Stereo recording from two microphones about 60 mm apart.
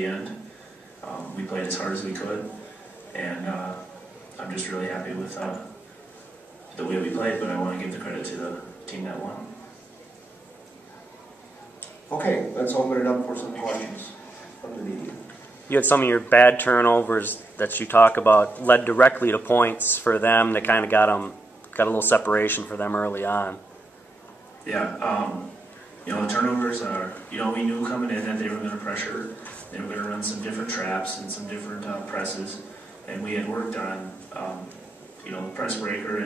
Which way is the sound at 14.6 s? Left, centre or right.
Left.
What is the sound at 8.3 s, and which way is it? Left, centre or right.
A man's voice, left.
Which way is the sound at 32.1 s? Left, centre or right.
Left.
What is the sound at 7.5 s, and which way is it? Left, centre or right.
Speech, centre.